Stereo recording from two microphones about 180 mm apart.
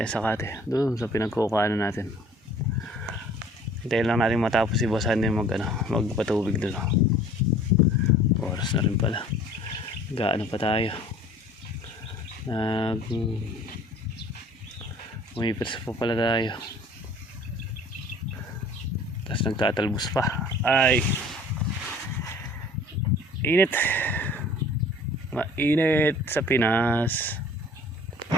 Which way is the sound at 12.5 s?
25° left (ahead or behind).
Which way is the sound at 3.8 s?
Centre (ahead or behind).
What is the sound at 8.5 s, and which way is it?
Speech, 25° left (ahead or behind).